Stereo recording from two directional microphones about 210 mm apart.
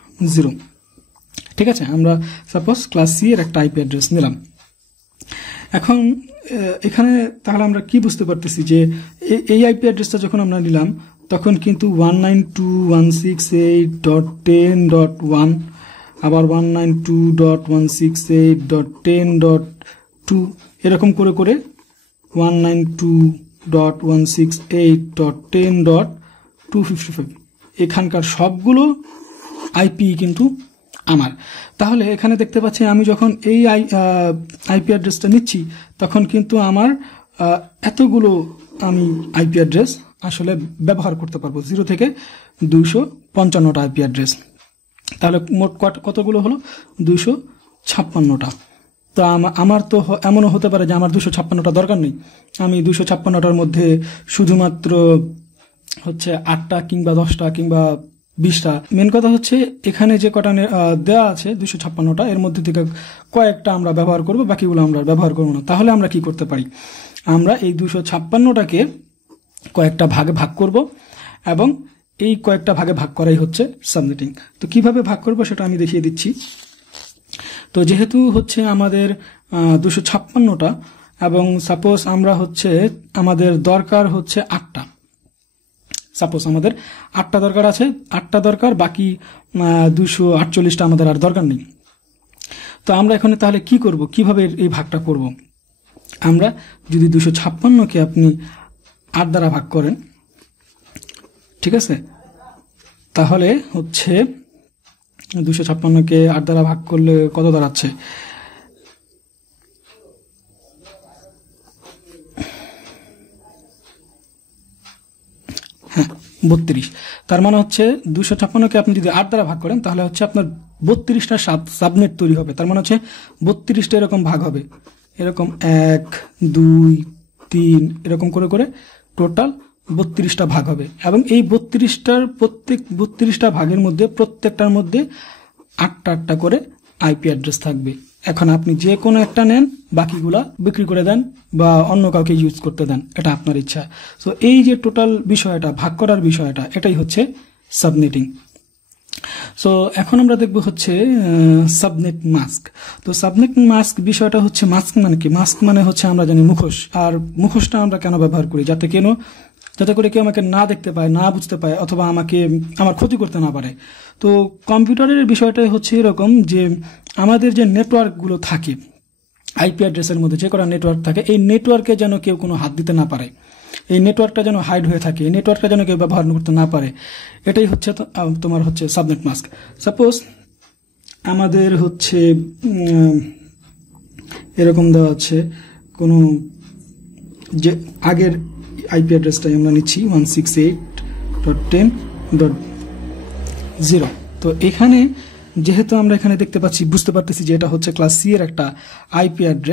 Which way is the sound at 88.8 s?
35° left (ahead or behind).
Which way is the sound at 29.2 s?
10° left (ahead or behind).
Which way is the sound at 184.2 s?
45° left (ahead or behind).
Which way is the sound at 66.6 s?
35° left (ahead or behind).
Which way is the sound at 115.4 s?
40° left (ahead or behind).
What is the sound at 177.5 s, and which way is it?
Speech, 40° left (ahead or behind).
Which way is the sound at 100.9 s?
40° left (ahead or behind).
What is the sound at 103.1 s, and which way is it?
Speech, 40° left (ahead or behind).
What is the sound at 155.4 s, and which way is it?
A man's voice, 45° left (ahead or behind).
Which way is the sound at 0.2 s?
40° left (ahead or behind).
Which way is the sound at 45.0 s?
35° left (ahead or behind).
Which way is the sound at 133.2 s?
40° left (ahead or behind).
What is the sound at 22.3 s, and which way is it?
Speech, 35° left (ahead or behind).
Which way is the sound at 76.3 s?
25° left (ahead or behind).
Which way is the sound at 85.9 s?
35° left (ahead or behind).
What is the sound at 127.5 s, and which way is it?
A man's voice, 40° left (ahead or behind).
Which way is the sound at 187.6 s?
40° left (ahead or behind).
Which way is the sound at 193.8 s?
35° left (ahead or behind).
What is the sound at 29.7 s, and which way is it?
Speech, 35° left (ahead or behind).